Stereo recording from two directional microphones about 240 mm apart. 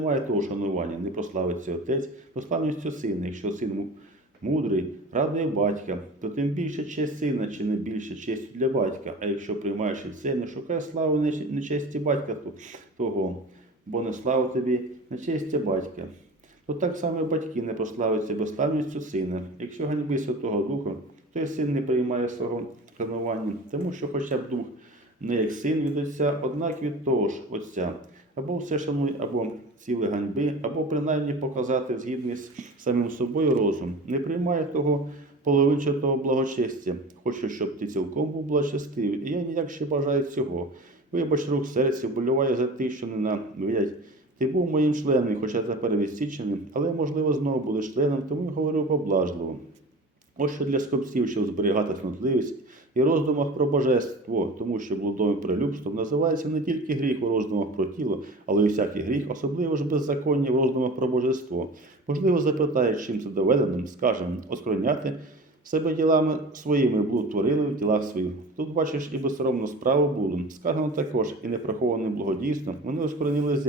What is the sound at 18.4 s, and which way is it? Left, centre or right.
Speech, right.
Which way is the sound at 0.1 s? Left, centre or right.
Right.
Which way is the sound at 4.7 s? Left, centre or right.
Right.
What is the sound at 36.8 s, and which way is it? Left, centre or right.
A man's voice, right.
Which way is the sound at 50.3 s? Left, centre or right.
Right.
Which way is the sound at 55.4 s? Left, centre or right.
Right.